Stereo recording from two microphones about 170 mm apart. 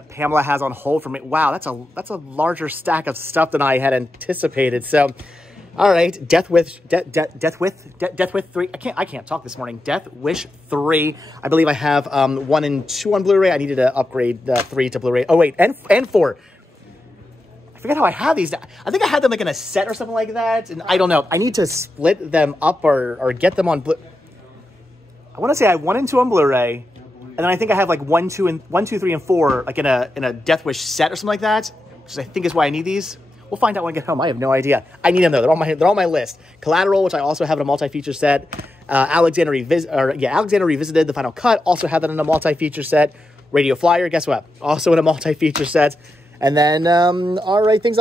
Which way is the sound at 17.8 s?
15° right (ahead or behind).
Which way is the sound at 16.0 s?
Centre (ahead or behind).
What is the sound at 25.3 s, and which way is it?
Speech, 15° right (ahead or behind).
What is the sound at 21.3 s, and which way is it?
Speech, 20° right (ahead or behind).